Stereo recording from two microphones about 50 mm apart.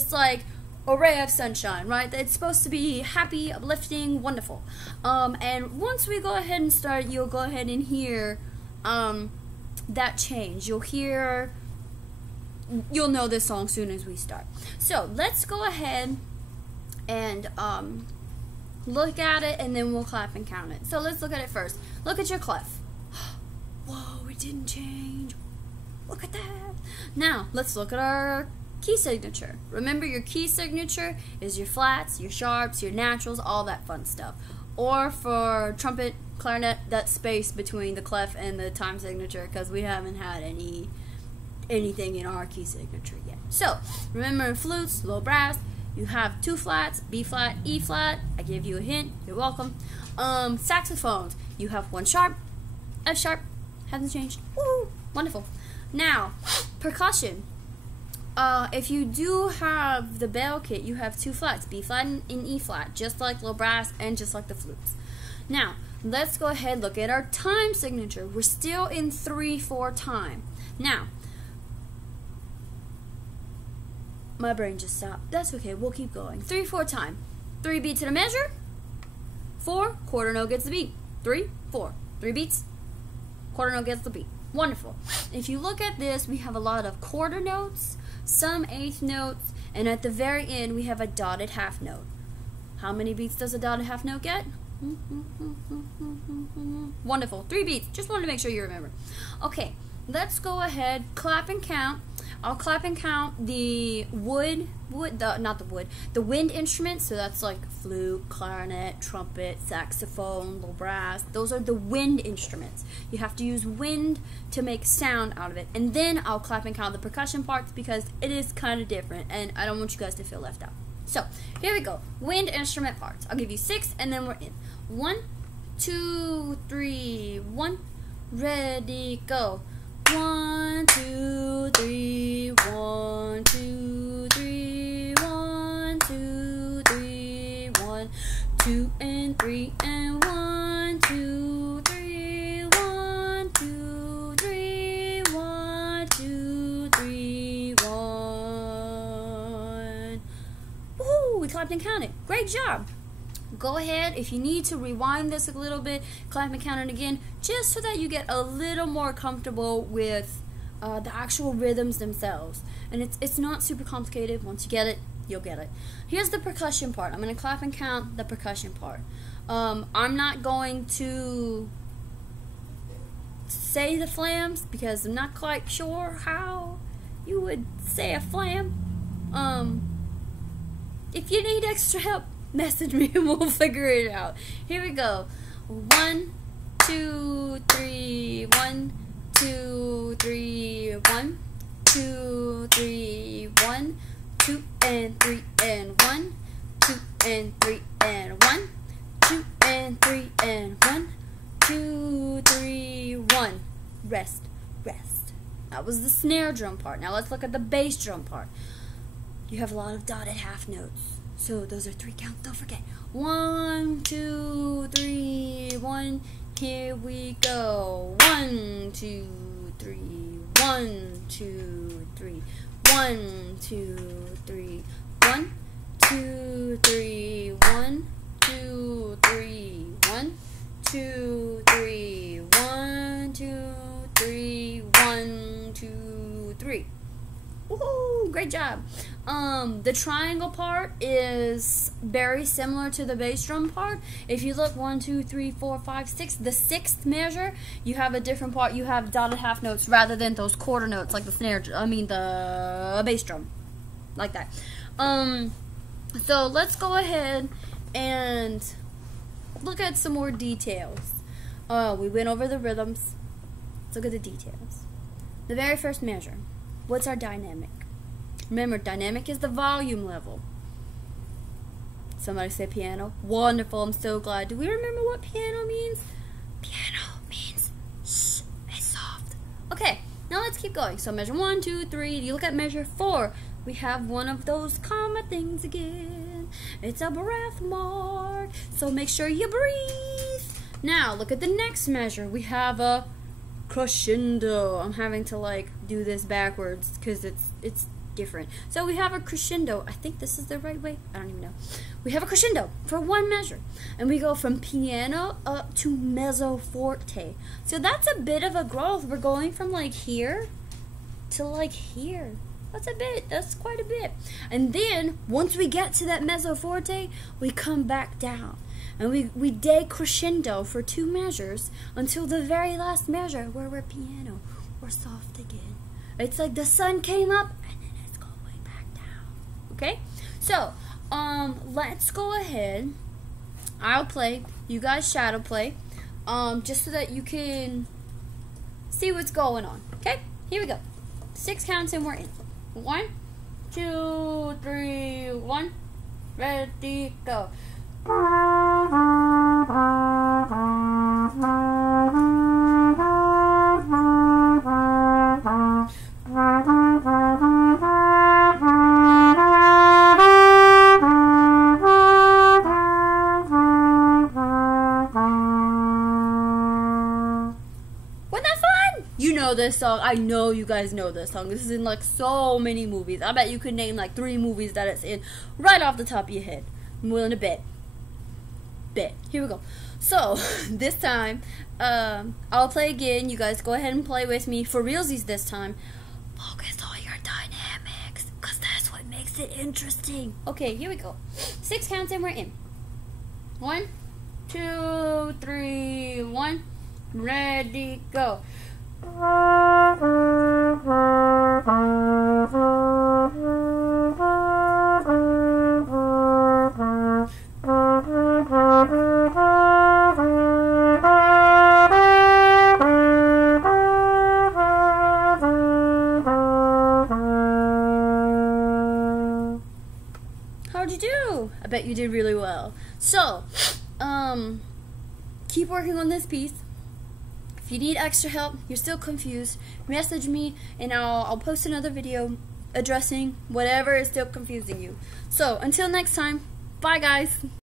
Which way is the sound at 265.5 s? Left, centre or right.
Centre.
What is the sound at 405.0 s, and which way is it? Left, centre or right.
Brass instrument, left.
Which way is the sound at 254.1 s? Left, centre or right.
Centre.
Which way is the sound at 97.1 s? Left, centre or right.
Centre.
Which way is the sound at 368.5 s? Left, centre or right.
Centre.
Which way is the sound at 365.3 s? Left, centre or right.
Left.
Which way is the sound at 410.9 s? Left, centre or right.
Left.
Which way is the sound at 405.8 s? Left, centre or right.
Left.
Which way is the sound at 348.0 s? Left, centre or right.
Left.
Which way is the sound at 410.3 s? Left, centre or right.
Left.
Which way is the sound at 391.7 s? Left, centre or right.
Centre.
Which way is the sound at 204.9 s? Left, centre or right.
Centre.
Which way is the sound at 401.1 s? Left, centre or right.
Left.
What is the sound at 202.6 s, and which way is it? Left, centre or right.
Clapping, centre.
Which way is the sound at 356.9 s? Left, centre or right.
Left.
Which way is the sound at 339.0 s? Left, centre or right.
Centre.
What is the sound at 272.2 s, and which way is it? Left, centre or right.
A woman's voice, centre.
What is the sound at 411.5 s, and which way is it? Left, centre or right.
Trumpet, left.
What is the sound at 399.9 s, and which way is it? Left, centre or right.
Brass instrument, left.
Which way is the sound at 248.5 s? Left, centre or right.
Centre.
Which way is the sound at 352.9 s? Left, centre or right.
Left.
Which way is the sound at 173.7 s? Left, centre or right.
Centre.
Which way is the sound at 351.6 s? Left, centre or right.
Left.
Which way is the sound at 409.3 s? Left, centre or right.
Left.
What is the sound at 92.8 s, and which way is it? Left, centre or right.
A woman's voice, centre.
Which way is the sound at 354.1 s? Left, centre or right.
Left.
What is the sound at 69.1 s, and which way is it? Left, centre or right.
A woman's voice, centre.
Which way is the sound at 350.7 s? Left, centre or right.
Left.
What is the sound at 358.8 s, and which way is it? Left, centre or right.
Trumpet, left.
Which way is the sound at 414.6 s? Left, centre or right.
Left.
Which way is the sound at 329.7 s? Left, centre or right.
Centre.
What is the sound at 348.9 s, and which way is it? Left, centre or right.
Trumpet, left.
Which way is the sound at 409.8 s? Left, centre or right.
Left.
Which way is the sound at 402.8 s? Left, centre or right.
Left.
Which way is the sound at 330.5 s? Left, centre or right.
Centre.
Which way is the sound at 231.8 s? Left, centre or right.
Centre.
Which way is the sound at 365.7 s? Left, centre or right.
Left.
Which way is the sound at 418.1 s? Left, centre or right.
Left.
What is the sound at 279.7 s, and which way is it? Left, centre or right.
A woman's voice, centre.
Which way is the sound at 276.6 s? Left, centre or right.
Centre.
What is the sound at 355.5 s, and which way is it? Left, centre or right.
Brass instrument, left.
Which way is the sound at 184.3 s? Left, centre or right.
Centre.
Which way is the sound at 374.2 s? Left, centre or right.
Centre.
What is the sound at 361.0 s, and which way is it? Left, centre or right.
Trumpet, left.